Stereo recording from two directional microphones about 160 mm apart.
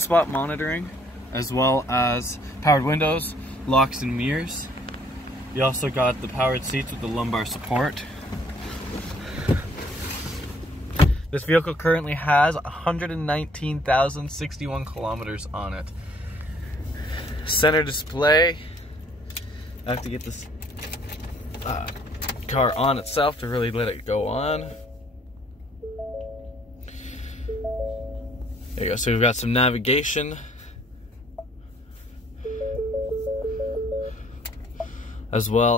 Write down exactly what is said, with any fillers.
spot monitoring, as well as powered windows, locks and mirrors. You also got the powered seats with the lumbar support. This vehicle currently has one hundred nineteen thousand sixty-one kilometers on it. Center display. I have to get this uh, car on itself to really let it go on. There you go. So we've got some navigation, as well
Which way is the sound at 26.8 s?
45° left (ahead or behind).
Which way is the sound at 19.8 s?
45° left (ahead or behind).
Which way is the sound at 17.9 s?
25° left (ahead or behind).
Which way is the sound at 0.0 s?
10° left (ahead or behind).